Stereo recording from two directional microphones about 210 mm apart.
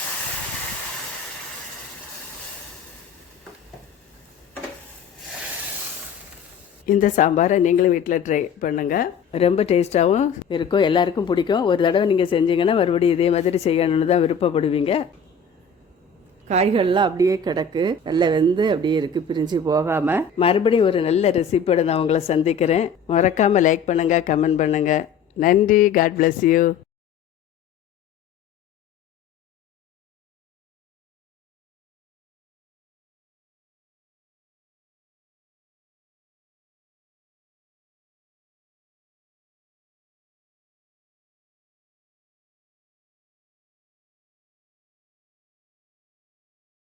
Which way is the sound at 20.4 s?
25° left (ahead or behind).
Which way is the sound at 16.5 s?
30° right (ahead or behind).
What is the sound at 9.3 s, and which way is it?
Speech, 30° left (ahead or behind).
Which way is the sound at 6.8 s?
40° left (ahead or behind).